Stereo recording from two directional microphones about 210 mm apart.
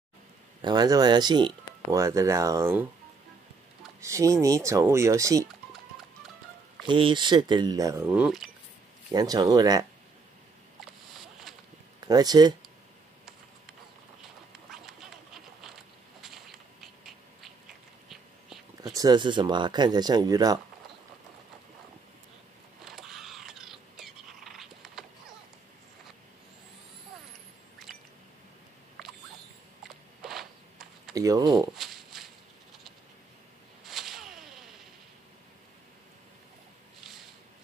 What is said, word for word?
来玩这款游戏，我的龙，虚拟宠物游戏，黑色的龙，养宠物了，赶快吃。它吃的是什么啊？看起来像鱼肉。哎呦！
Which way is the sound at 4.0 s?
15° right (ahead or behind).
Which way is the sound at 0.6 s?
20° right (ahead or behind).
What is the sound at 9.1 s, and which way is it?
Speech, 20° right (ahead or behind).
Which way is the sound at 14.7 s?
Centre (ahead or behind).